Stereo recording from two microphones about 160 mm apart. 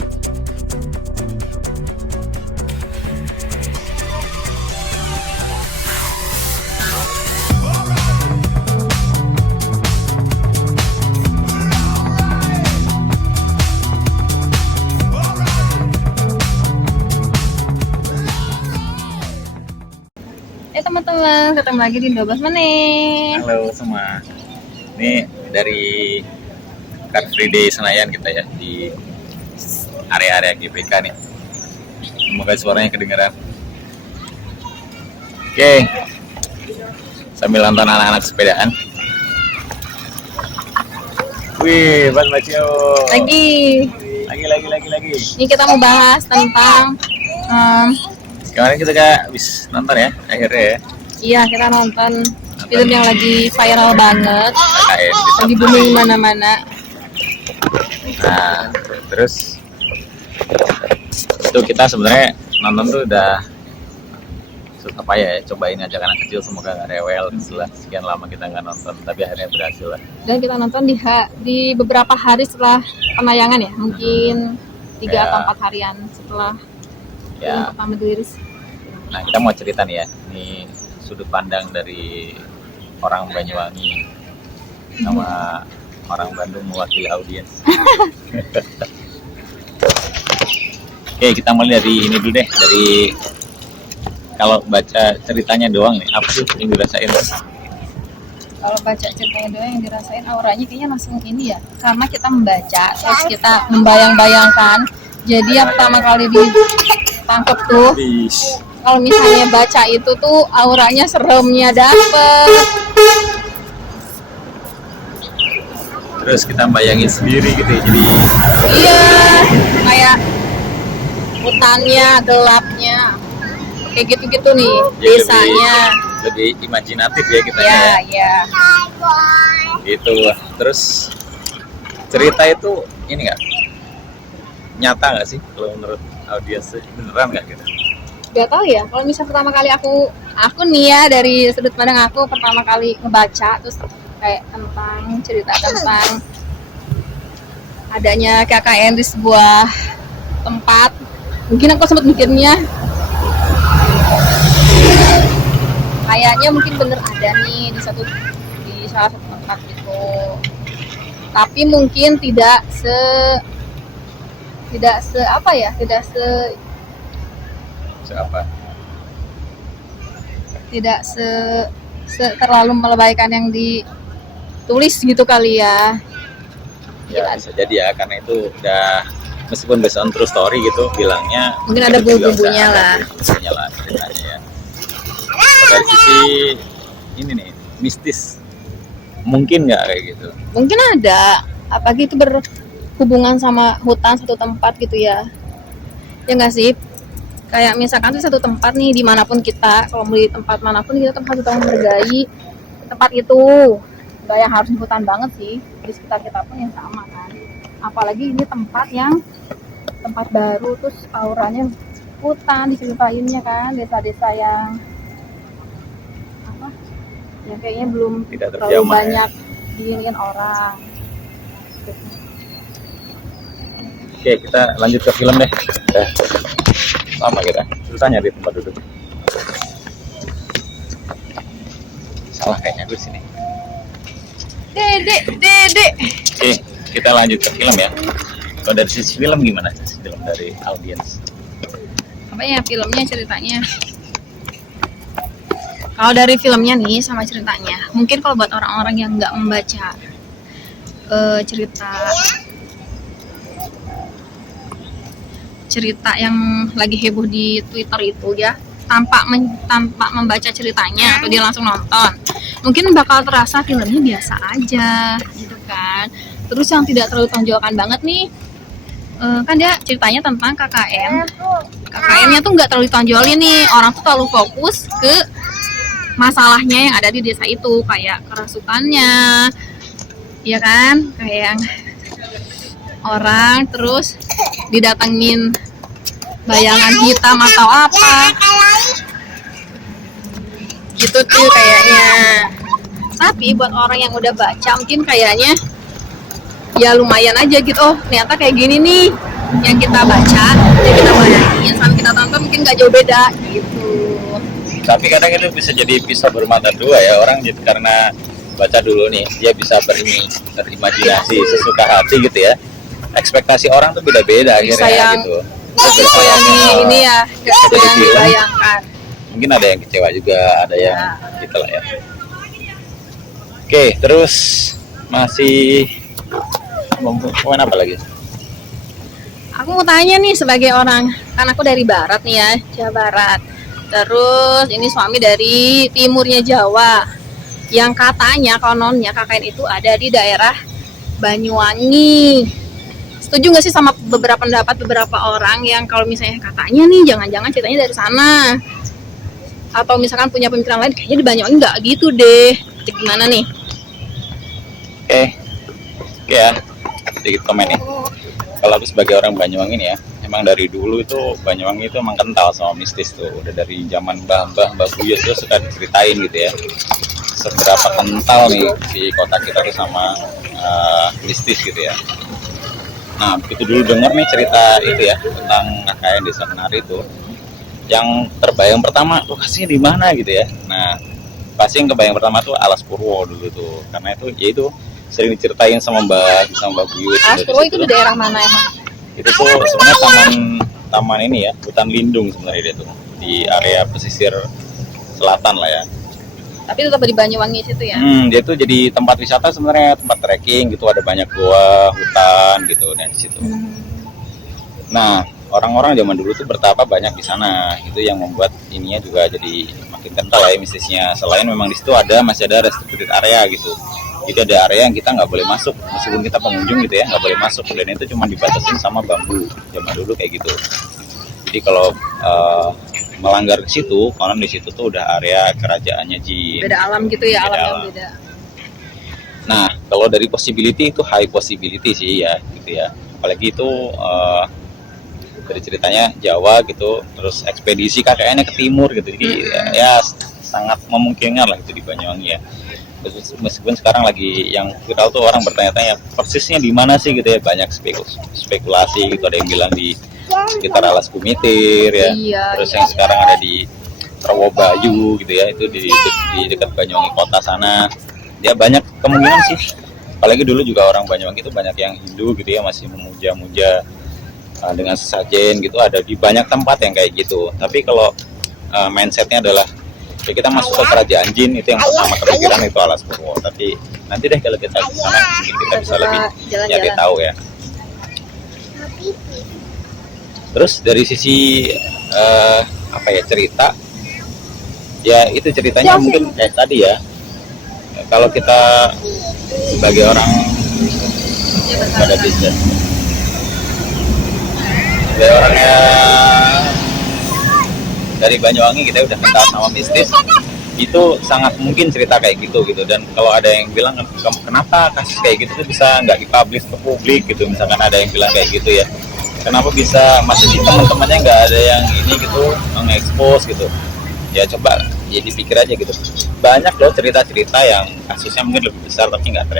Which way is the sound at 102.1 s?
35° left (ahead or behind).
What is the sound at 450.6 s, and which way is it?
Speech, 25° left (ahead or behind).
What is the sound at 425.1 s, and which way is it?
Speech, 20° left (ahead or behind).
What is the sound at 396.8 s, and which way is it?
Speech, 5° left (ahead or behind).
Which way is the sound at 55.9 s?
45° left (ahead or behind).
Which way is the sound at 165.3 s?
30° left (ahead or behind).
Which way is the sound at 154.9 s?
60° left (ahead or behind).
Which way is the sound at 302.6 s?
Centre (ahead or behind).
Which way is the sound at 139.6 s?
30° left (ahead or behind).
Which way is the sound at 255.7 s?
5° right (ahead or behind).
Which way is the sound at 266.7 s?
15° left (ahead or behind).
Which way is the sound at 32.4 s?
30° left (ahead or behind).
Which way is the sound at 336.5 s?
30° left (ahead or behind).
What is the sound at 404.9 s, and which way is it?
Speech, 25° left (ahead or behind).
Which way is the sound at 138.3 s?
35° left (ahead or behind).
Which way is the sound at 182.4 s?
40° left (ahead or behind).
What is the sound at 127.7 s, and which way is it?
Child singing, 40° left (ahead or behind).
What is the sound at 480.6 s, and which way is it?
Speech, 25° left (ahead or behind).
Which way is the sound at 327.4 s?
30° left (ahead or behind).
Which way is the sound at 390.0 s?
30° left (ahead or behind).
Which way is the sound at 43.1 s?
45° left (ahead or behind).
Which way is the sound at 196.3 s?
40° left (ahead or behind).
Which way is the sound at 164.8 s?
25° left (ahead or behind).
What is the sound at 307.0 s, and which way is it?
Speech, 25° left (ahead or behind).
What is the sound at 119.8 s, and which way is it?
Waves, 40° left (ahead or behind).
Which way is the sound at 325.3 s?
25° left (ahead or behind).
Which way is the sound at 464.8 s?
20° left (ahead or behind).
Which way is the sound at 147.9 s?
45° left (ahead or behind).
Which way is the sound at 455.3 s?
25° left (ahead or behind).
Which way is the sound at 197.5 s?
50° left (ahead or behind).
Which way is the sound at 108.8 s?
35° left (ahead or behind).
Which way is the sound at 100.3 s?
35° left (ahead or behind).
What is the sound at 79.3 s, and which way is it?
Speech, centre (ahead or behind).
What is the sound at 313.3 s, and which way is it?
Speech, 40° left (ahead or behind).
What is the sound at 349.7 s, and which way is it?
Speech, 10° left (ahead or behind).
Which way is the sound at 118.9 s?
45° left (ahead or behind).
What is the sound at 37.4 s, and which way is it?
Speech, 15° left (ahead or behind).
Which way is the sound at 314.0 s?
25° left (ahead or behind).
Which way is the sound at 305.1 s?
25° left (ahead or behind).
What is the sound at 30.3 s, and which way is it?
Speech, 15° left (ahead or behind).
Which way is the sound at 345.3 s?
15° right (ahead or behind).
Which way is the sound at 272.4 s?
35° left (ahead or behind).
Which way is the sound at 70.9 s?
40° left (ahead or behind).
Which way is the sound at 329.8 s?
Centre (ahead or behind).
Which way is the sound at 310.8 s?
15° left (ahead or behind).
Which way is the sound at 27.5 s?
30° right (ahead or behind).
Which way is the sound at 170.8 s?
30° left (ahead or behind).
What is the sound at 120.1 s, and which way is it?
Vehicle, 65° left (ahead or behind).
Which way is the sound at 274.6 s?
Centre (ahead or behind).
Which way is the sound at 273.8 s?
30° left (ahead or behind).